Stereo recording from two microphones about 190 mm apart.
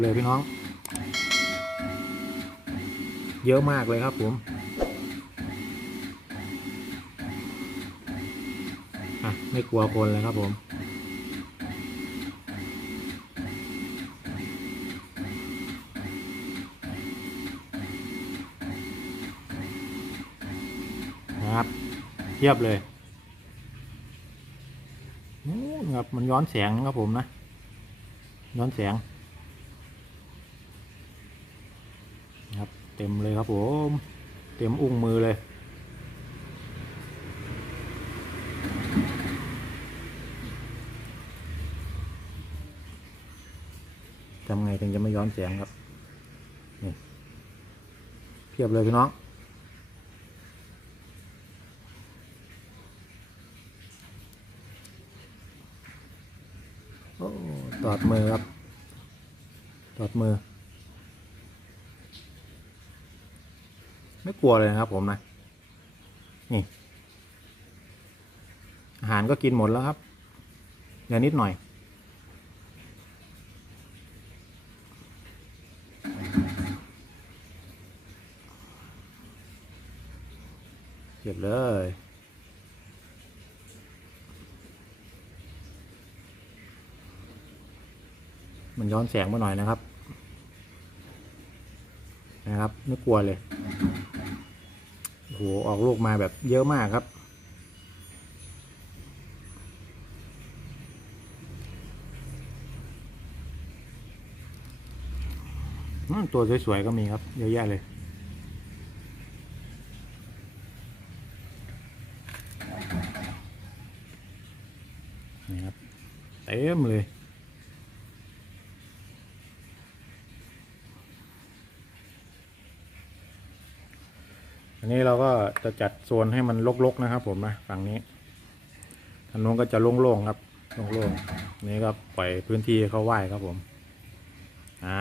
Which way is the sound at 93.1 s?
5° left (ahead or behind).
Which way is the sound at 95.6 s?
Centre (ahead or behind).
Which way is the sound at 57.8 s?
15° left (ahead or behind).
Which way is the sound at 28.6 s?
5° right (ahead or behind).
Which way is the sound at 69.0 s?
15° left (ahead or behind).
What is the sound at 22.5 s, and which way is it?
Speech, 5° right (ahead or behind).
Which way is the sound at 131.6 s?
5° left (ahead or behind).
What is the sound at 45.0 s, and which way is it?
Speech, 10° left (ahead or behind).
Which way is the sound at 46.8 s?
15° left (ahead or behind).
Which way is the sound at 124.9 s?
5° left (ahead or behind).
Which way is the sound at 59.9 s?
10° left (ahead or behind).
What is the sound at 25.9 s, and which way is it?
Speech, 5° right (ahead or behind).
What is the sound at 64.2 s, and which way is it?
Speech, 20° left (ahead or behind).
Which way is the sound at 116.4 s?
5° left (ahead or behind).